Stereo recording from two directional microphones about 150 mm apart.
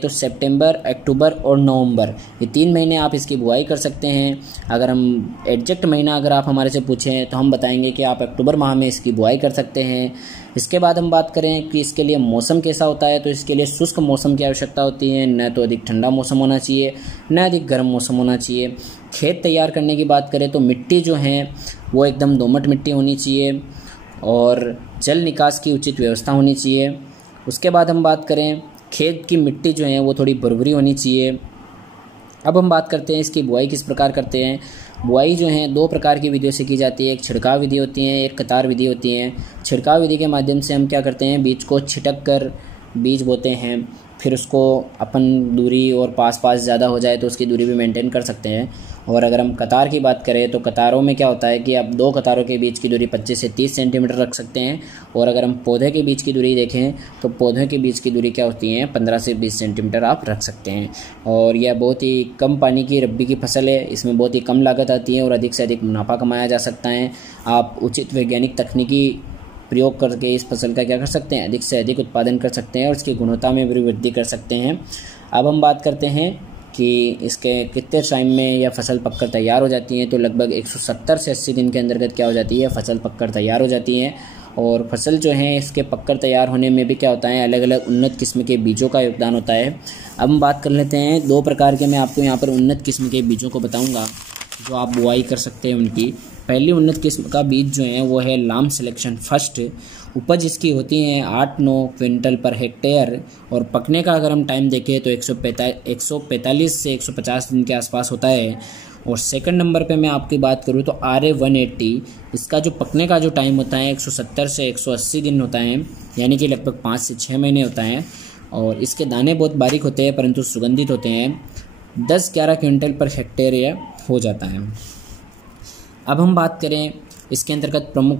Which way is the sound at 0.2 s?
20° right (ahead or behind).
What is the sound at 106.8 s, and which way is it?
Speech, 20° right (ahead or behind).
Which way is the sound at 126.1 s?
25° right (ahead or behind).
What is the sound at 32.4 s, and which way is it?
Speech, 20° right (ahead or behind).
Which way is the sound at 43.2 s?
15° right (ahead or behind).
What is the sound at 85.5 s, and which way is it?
Speech, 20° right (ahead or behind).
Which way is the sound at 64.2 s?
20° right (ahead or behind).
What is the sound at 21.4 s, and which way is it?
Speech, 20° right (ahead or behind).